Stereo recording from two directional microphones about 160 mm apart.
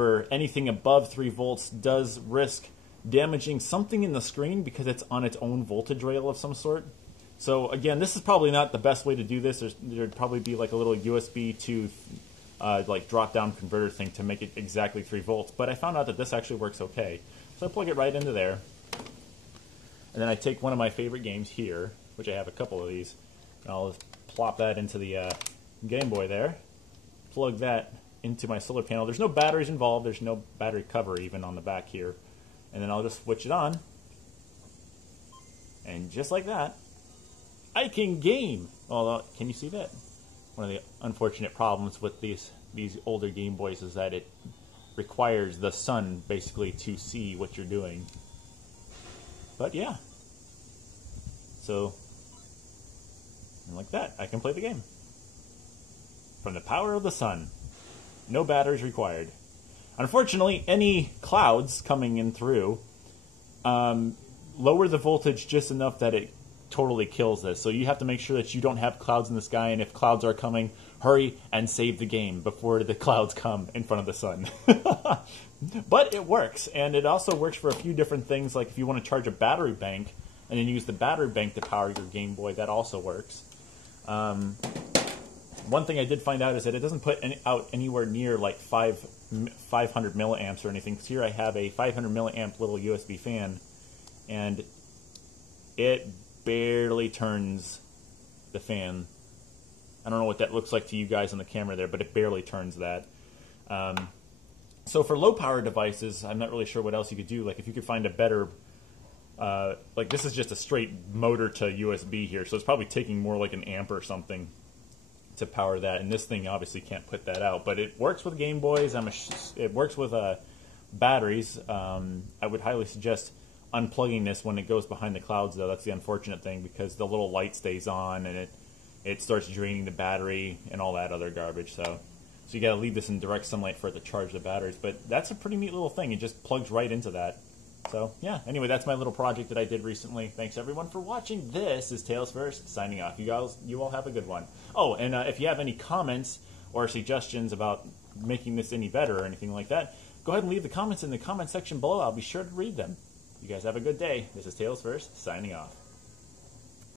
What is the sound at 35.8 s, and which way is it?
Speech, 50° left (ahead or behind).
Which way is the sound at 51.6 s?
45° left (ahead or behind).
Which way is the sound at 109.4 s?
45° left (ahead or behind).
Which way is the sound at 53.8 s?
45° left (ahead or behind).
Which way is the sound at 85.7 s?
35° left (ahead or behind).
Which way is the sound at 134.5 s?
45° left (ahead or behind).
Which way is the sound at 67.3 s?
35° left (ahead or behind).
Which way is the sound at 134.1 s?
30° left (ahead or behind).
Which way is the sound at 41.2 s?
35° left (ahead or behind).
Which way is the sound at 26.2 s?
45° left (ahead or behind).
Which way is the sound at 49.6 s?
45° left (ahead or behind).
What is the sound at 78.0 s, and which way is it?
Speech, 50° left (ahead or behind).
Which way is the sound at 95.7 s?
50° left (ahead or behind).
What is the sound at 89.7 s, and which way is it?
Speech, 50° left (ahead or behind).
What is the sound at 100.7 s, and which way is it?
Speech, 40° left (ahead or behind).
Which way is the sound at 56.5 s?
45° left (ahead or behind).